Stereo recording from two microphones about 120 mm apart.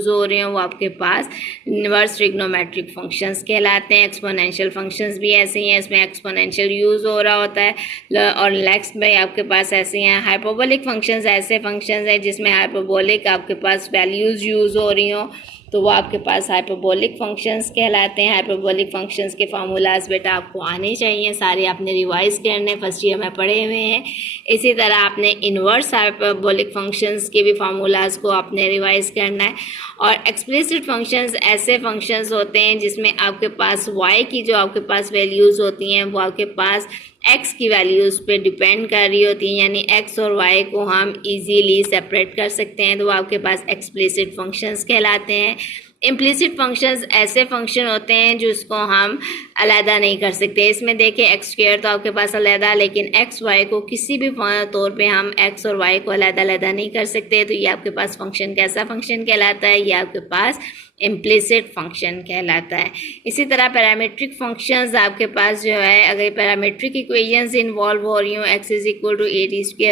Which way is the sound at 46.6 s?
50° left (ahead or behind).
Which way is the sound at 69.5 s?
70° left (ahead or behind).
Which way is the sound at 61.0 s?
50° left (ahead or behind).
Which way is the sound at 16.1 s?
30° left (ahead or behind).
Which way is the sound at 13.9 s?
55° left (ahead or behind).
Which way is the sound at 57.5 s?
40° left (ahead or behind).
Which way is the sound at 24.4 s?
50° left (ahead or behind).